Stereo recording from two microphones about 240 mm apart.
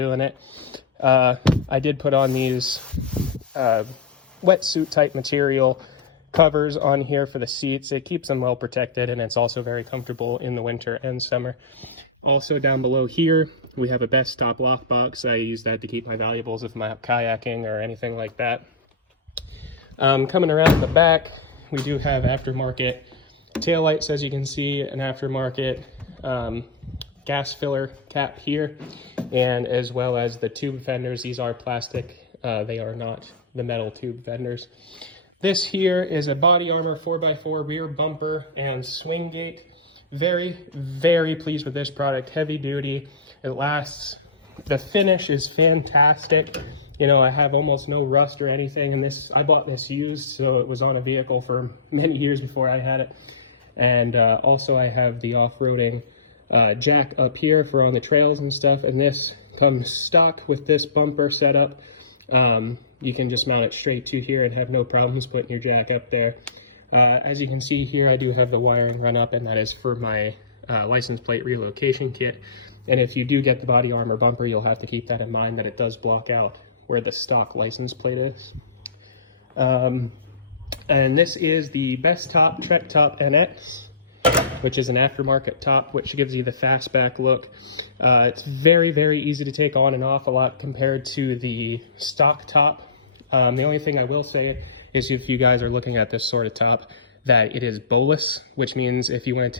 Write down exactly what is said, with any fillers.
doing it. Uh, I did put on these uh, wetsuit type material covers on here for the seats. It keeps them well protected, and it's also very comfortable in the winter and summer. Also down below here, we have a Best Stop lockbox. I use that to keep my valuables if I'm out kayaking or anything like that. Um, coming around the back, we do have aftermarket taillights, as you can see, an aftermarket um, gas filler cap here, and as well as the tube fenders. These are plastic, uh, they are not the metal tube fenders. This here is a Body Armor four by four rear bumper and swing gate. Very, very pleased with this product. Heavy duty, it lasts. The finish is fantastic. You know, I have almost no rust or anything, and this, I bought this used, so it was on a vehicle for many years before I had it. And uh, also I have the off-roading uh, jack up here for on the trails and stuff, and this comes stock with this bumper setup. Um, you can just mount it straight to here and have no problems putting your jack up there. Uh, as you can see here, I do have the wiring run up, and that is for my uh, license plate relocation kit. And if you do get the Body Armor bumper, you'll have to keep that in mind, that it does block out where the stock license plate is. Um, and this is the Best Top Trek Top N X, which is an aftermarket top, which gives you the fastback look. Uh, it's very, very easy to take on and off, a lot compared to the stock top. Um, the only thing I will say is, if you guys are looking at this sort of top, that it is bolus, which means if you want to take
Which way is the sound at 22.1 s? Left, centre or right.
Centre.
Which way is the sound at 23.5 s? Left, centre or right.
Centre.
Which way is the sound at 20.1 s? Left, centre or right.
Centre.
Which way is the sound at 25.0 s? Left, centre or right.
Centre.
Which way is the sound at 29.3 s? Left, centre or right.
Centre.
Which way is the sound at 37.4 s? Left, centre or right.
Right.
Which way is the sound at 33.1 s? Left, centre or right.
Centre.